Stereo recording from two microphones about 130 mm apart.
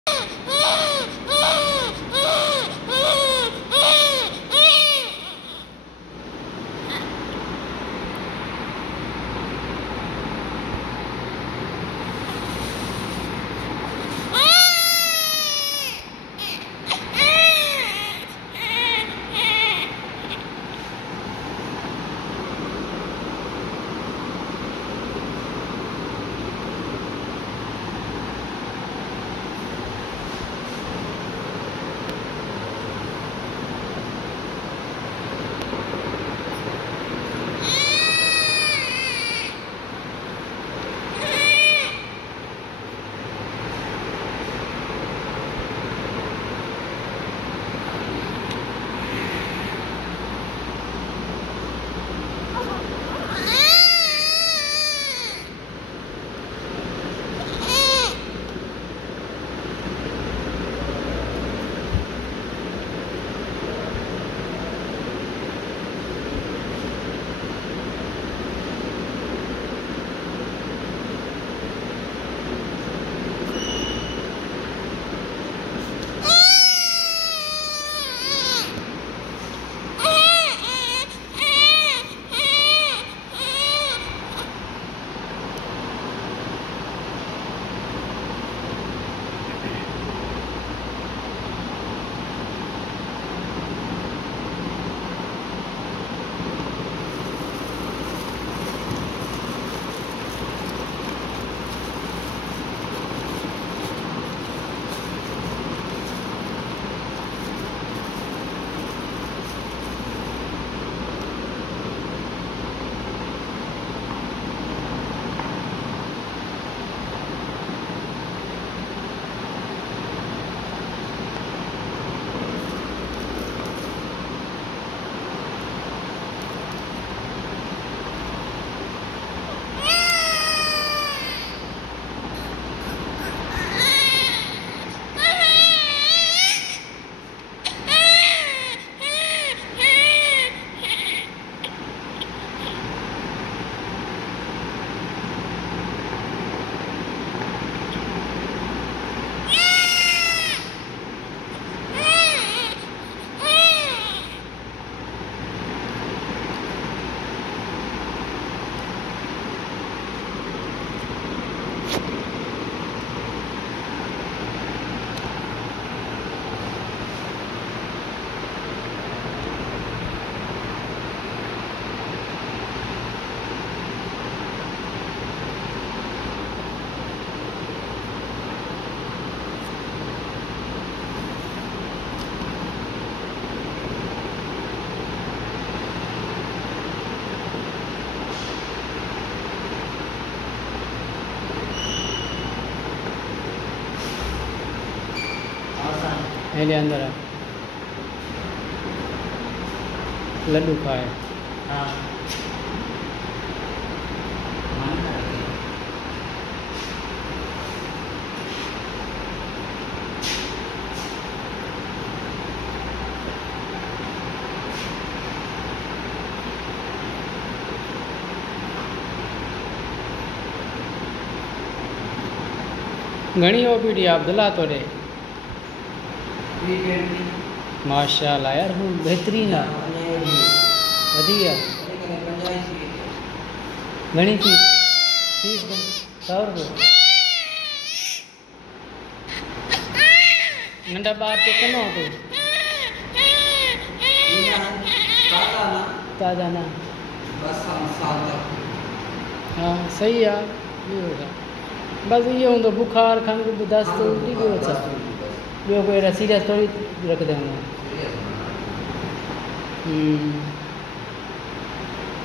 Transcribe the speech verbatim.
ले अंदर है लड्डू खाए। हाँ घणी ओपीडी आप दिला तो रे माशाल्लाह यार हूँ बेहतरीन है वधिया घणी फीस फीस सौ रुपये नंढा बार तो कनो तो ताज़ा ना हाँ सही है ये होगा बस ये हूँ तो बुखार खंघ दस्त उल्टी भी अच्छा वो कोई सीरियस थोड़ी रख देंगे।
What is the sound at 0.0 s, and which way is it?
Baby cry, 30° left (ahead or behind).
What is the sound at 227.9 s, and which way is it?
Speech, 10° left (ahead or behind).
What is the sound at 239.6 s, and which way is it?
Baby cry, 15° left (ahead or behind).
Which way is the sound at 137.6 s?
10° left (ahead or behind).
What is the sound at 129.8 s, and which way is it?
Cat, 15° left (ahead or behind).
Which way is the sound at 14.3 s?
15° left (ahead or behind).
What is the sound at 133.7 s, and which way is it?
Sheep, 20° left (ahead or behind).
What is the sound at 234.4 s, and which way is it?
Baby cry, 5° left (ahead or behind).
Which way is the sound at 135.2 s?
15° left (ahead or behind).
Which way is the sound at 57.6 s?
20° left (ahead or behind).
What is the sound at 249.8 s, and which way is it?
Speech, 5° right (ahead or behind).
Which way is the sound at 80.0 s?
15° left (ahead or behind).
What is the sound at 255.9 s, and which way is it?
A woman's voice, 20° left (ahead or behind).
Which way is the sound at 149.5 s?
15° left (ahead or behind).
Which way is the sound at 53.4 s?
20° left (ahead or behind).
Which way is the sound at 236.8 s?
5° left (ahead or behind).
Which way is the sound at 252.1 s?
5° left (ahead or behind).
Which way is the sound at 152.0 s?
15° left (ahead or behind).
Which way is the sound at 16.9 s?
25° left (ahead or behind).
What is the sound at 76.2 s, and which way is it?
Cat, 20° left (ahead or behind).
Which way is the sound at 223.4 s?
10° left (ahead or behind).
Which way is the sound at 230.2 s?
Centre (ahead or behind).